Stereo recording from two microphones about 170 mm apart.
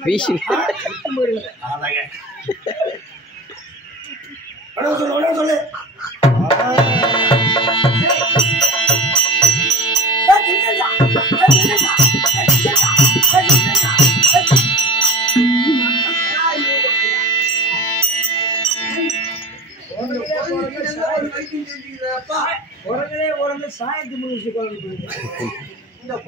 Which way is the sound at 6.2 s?
30° left (ahead or behind).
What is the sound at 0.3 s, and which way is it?
Speech, centre (ahead or behind).